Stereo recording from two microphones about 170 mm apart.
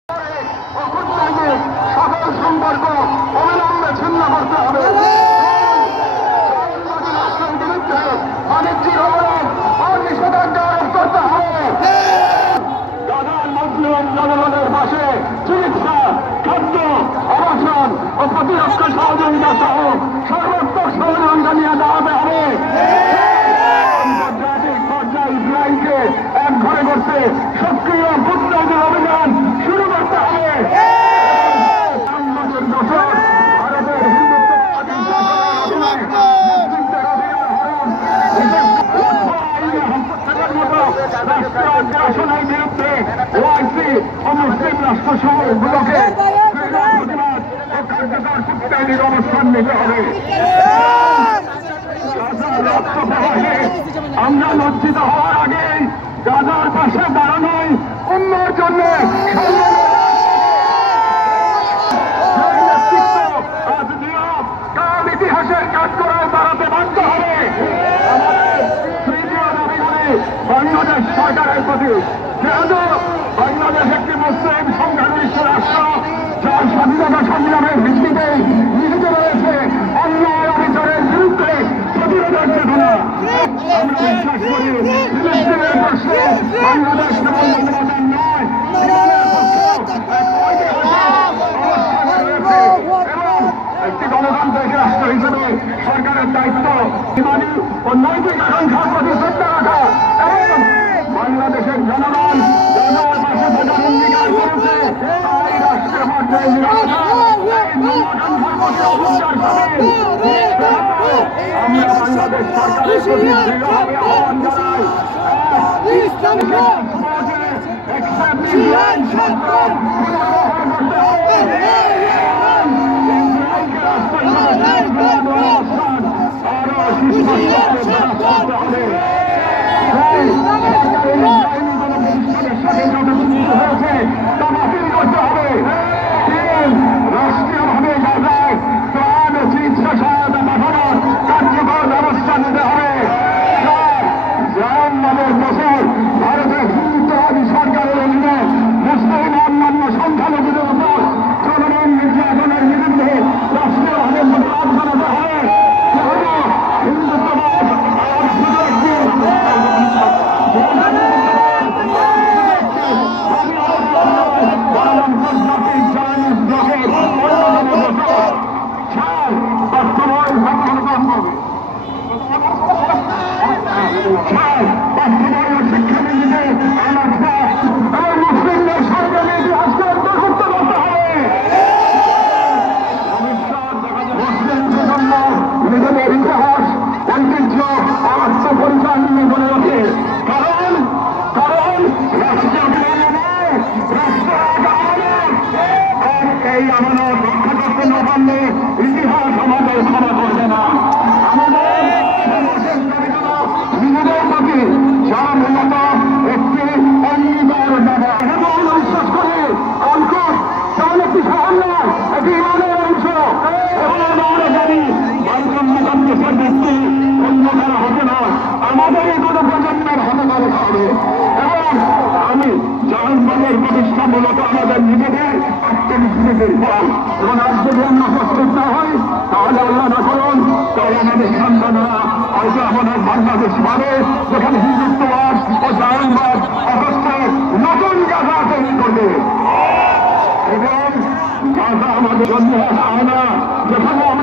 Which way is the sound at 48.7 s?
70° right (ahead or behind).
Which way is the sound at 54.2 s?
40° right (ahead or behind).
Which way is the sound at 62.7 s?
Centre (ahead or behind).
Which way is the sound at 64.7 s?
15° right (ahead or behind).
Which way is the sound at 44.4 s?
35° right (ahead or behind).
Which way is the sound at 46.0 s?
30° right (ahead or behind).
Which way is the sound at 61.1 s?
Centre (ahead or behind).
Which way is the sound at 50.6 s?
Centre (ahead or behind).